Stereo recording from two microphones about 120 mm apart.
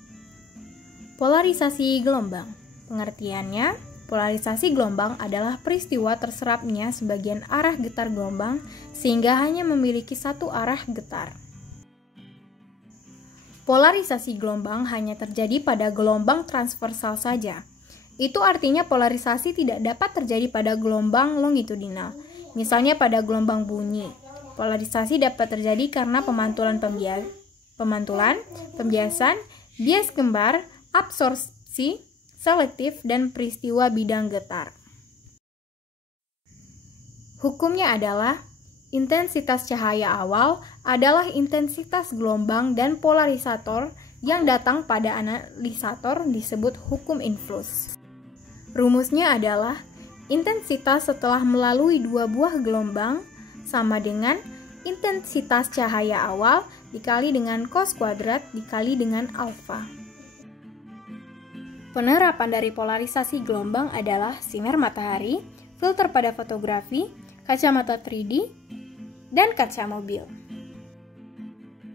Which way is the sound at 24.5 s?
40° left (ahead or behind).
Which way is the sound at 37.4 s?
30° left (ahead or behind).